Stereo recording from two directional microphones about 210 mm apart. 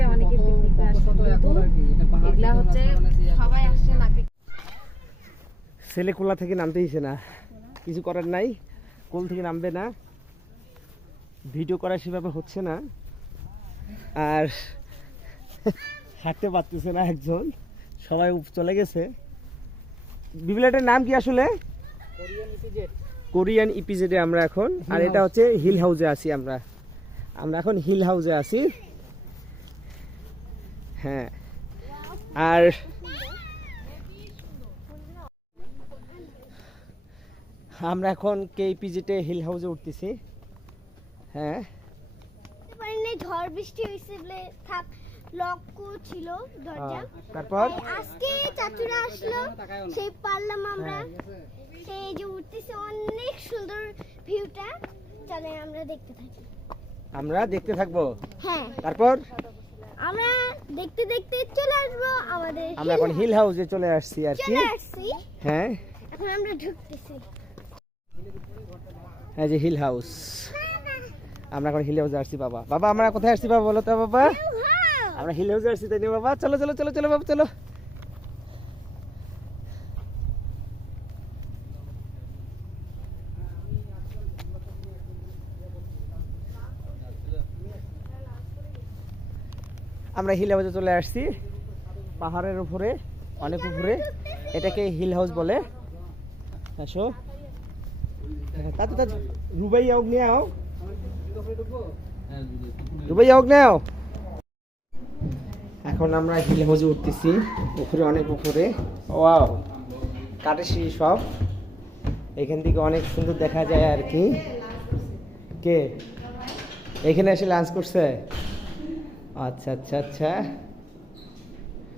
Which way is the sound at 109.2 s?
Centre (ahead or behind).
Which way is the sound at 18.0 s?
45° left (ahead or behind).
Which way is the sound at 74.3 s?
40° right (ahead or behind).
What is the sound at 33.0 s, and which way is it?
Children playing, 55° left (ahead or behind).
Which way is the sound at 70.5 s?
40° left (ahead or behind).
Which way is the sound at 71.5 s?
5° left (ahead or behind).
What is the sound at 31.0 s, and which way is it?
Speech, centre (ahead or behind).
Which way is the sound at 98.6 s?
40° right (ahead or behind).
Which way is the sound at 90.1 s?
Centre (ahead or behind).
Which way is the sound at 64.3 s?
Centre (ahead or behind).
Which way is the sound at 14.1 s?
5° left (ahead or behind).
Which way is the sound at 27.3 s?
20° right (ahead or behind).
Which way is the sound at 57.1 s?
Centre (ahead or behind).